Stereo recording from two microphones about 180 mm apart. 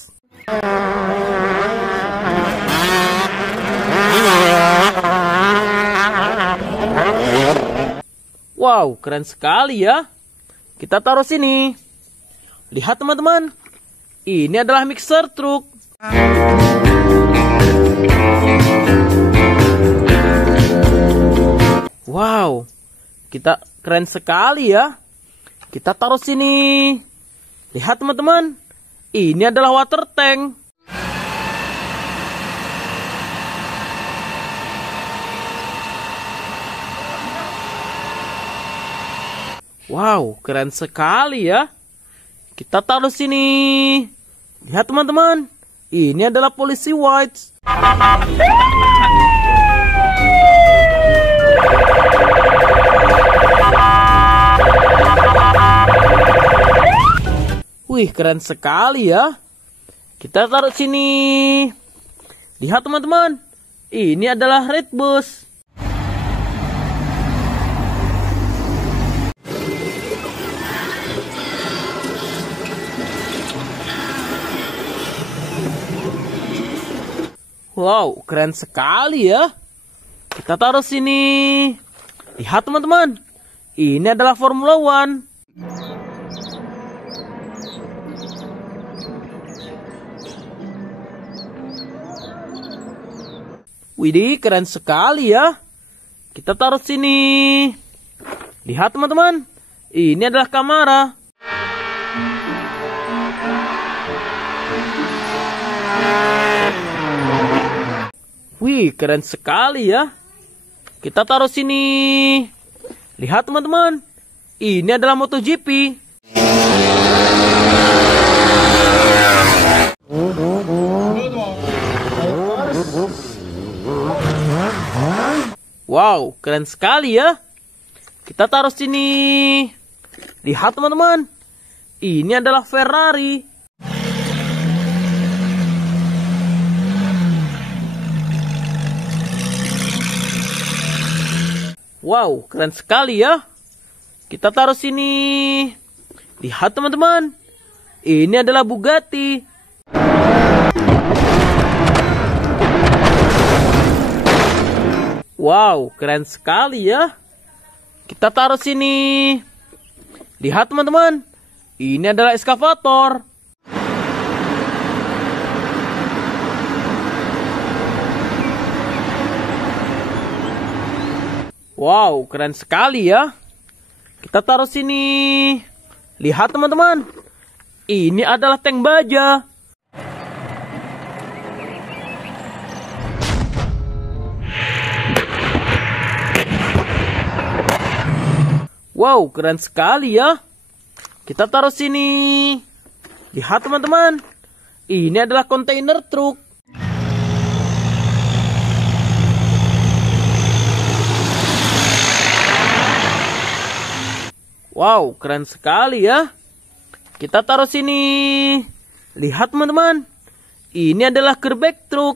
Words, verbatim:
Wow, keren sekali ya. Kita taruh sini. Lihat teman-teman. Ini adalah mixer truk. Wow, kita keren sekali ya. Kita taruh sini. Lihat teman-teman. Ini adalah water tank. Wow, keren sekali ya. Kita taruh sini. Lihat teman-teman. Ini adalah polisi white. Wih, keren sekali ya. Kita taruh sini. Lihat teman-teman. Ini adalah red bus. Wow, keren sekali ya. Kita taruh sini. Lihat teman-teman. Ini adalah Formula One. Widih, keren sekali ya. Kita taruh sini. Lihat teman-teman. Ini adalah kamera. Wih, keren sekali ya. Kita taruh sini. Lihat teman-teman. Ini adalah MotoGP. Wow, keren sekali ya. Kita taruh sini. Lihat teman-teman. Ini adalah Ferrari. Wow, keren sekali ya. Kita taruh sini. Lihat teman-teman. Ini adalah Bugatti. Wow, keren sekali ya. Kita taruh sini. Lihat teman-teman. Ini adalah eskavator. Wow, keren sekali ya. Kita taruh sini. Lihat teman-teman. Ini adalah tank baja. Wow, keren sekali ya. Kita taruh sini. Lihat teman-teman. Ini adalah kontainer truk. Wow, keren sekali ya. Kita taruh sini. Lihat teman-teman. Ini adalah gerbek truk.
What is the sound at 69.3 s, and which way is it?
Music, centre (ahead or behind).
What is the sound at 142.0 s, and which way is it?
Speech, 20° left (ahead or behind).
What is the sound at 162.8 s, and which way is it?
Speech, 10° left (ahead or behind).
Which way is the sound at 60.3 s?
5° right (ahead or behind).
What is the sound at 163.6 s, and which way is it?
Vehicle, centre (ahead or behind).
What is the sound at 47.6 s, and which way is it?
Emergency vehicle, centre (ahead or behind).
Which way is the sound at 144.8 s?
10° left (ahead or behind).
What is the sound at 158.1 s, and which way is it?
Speech, centre (ahead or behind).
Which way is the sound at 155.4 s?
10° left (ahead or behind).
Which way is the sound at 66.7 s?
Centre (ahead or behind).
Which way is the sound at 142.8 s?
5° right (ahead or behind).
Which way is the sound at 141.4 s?
Centre (ahead or behind).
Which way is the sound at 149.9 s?
Centre (ahead or behind).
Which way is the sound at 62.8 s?
Centre (ahead or behind).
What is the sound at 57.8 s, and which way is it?
Speech, 25° right (ahead or behind).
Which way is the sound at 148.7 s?
10° left (ahead or behind).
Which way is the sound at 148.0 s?
10° right (ahead or behind).